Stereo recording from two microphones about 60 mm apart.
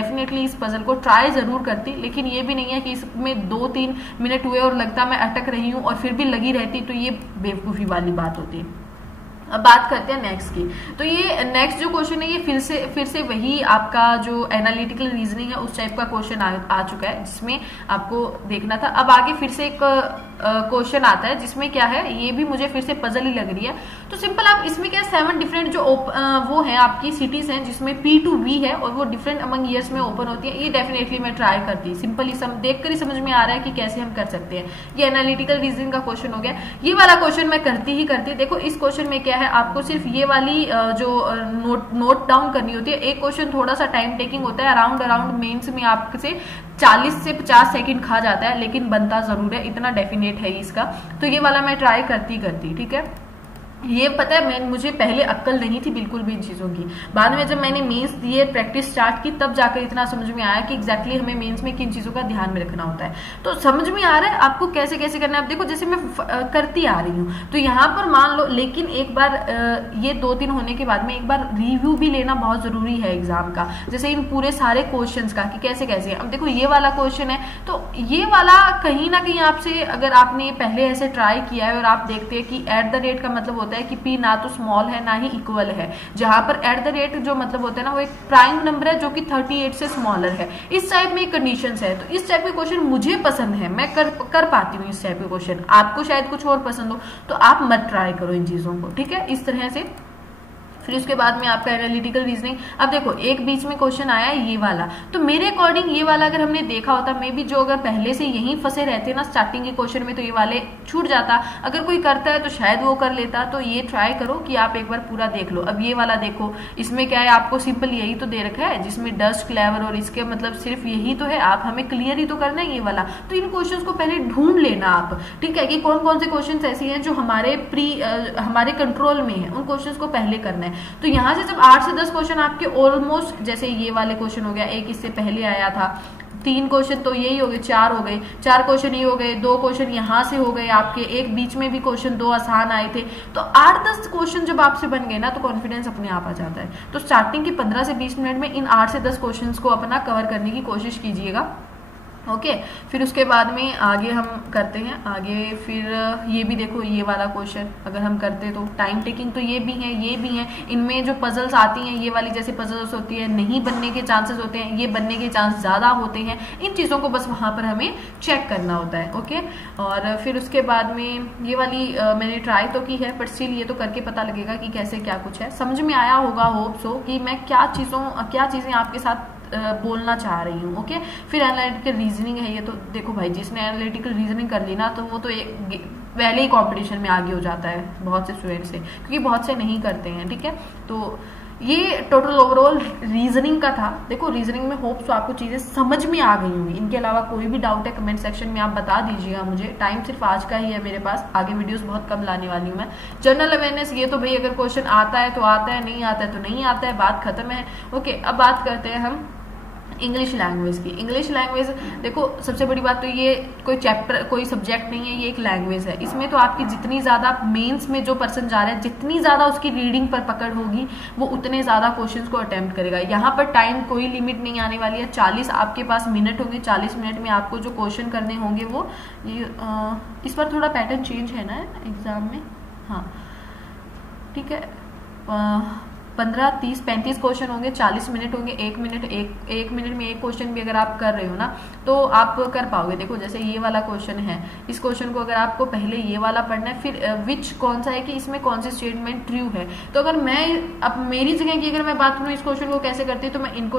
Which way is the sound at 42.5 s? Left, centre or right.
Centre.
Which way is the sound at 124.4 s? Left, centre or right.
Centre.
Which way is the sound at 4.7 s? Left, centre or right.
Centre.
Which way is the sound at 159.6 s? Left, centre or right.
Right.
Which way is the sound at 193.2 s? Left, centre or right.
Centre.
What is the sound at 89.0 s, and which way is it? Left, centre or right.
A woman's voice, centre.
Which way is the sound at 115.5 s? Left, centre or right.
Right.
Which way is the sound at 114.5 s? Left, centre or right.
Right.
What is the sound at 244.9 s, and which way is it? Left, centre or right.
A woman's voice, centre.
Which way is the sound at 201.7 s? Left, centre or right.
Right.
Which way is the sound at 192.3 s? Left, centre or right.
Right.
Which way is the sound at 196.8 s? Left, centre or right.
Right.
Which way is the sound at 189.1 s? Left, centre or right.
Right.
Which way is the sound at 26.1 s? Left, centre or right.
Right.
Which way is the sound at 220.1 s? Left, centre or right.
Centre.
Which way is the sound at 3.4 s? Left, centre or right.
Right.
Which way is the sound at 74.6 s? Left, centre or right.
Right.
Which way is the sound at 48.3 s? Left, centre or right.
Right.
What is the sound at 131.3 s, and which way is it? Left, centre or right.
A woman's voice, centre.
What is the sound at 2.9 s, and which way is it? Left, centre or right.
A woman's voice, centre.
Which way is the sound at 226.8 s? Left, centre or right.
Centre.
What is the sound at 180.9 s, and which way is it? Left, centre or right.
A woman's voice, centre.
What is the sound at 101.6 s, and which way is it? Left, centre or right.
A woman's voice, right.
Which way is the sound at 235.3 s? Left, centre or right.
Centre.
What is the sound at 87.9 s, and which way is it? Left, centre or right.
A woman's voice, centre.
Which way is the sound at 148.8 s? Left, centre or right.
Centre.